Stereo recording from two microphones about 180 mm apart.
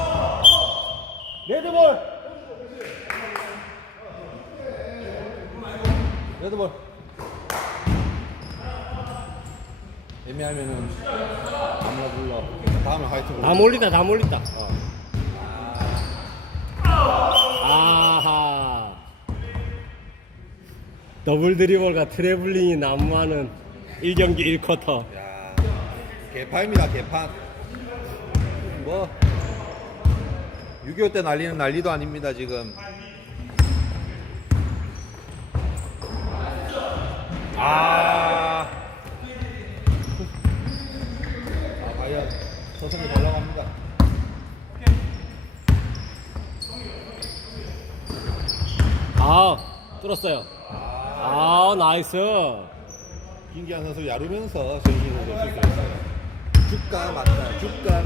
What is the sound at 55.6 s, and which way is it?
Speech, 20° right (ahead or behind).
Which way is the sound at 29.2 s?
10° right (ahead or behind).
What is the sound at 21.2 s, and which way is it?
A man's voice, 50° right (ahead or behind).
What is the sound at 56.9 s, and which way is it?
Speech, 20° right (ahead or behind).